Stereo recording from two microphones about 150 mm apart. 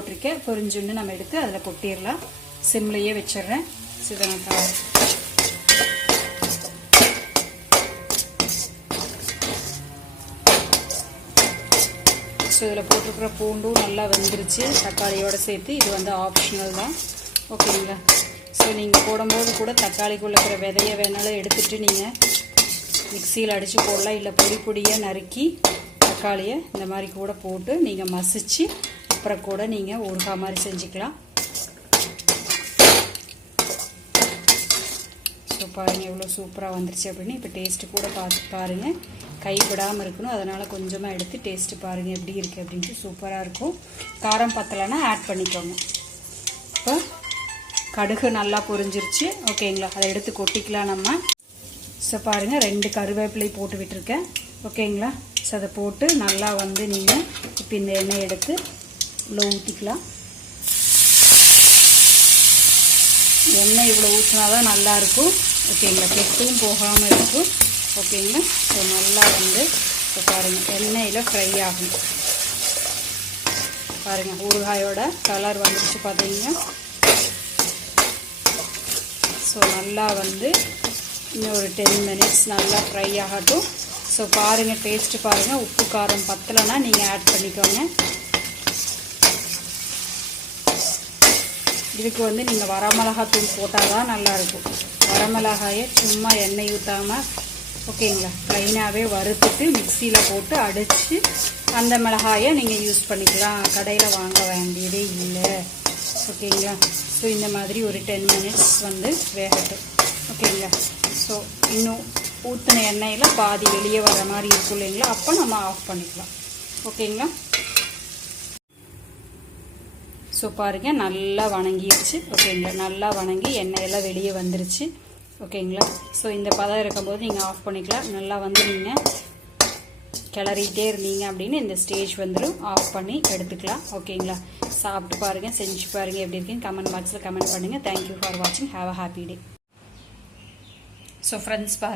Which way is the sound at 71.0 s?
5° left (ahead or behind).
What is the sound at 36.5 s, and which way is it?
Speech, centre (ahead or behind).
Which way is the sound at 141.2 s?
Centre (ahead or behind).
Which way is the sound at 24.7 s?
Centre (ahead or behind).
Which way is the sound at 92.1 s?
Centre (ahead or behind).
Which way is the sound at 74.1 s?
Centre (ahead or behind).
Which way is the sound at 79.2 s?
Centre (ahead or behind).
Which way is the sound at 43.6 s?
20° left (ahead or behind).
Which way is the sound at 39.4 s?
Centre (ahead or behind).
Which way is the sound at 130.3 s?
5° right (ahead or behind).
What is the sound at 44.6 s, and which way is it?
Speech, centre (ahead or behind).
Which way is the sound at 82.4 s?
Centre (ahead or behind).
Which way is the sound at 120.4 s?
Centre (ahead or behind).